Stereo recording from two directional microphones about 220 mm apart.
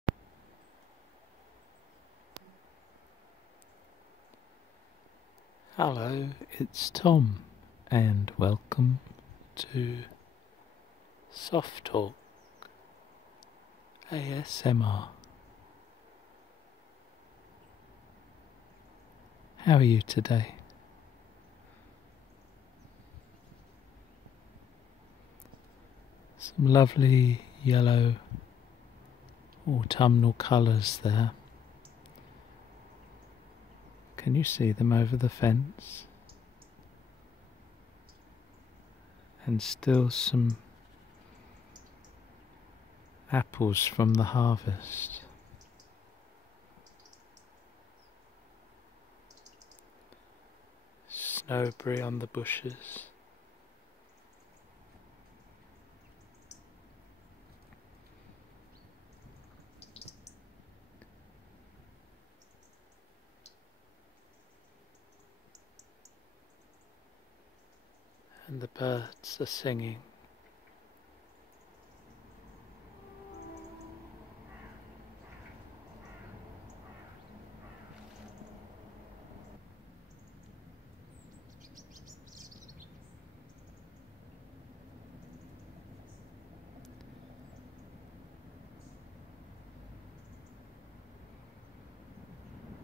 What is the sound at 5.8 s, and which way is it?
Speech, 15° left (ahead or behind).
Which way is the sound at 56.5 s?
30° left (ahead or behind).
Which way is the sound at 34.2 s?
10° left (ahead or behind).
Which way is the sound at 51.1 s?
10° left (ahead or behind).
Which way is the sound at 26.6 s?
15° left (ahead or behind).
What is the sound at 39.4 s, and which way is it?
Speech, 5° left (ahead or behind).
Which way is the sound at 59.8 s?
30° left (ahead or behind).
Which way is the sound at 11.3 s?
20° left (ahead or behind).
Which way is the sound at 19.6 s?
20° left (ahead or behind).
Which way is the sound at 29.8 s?
20° left (ahead or behind).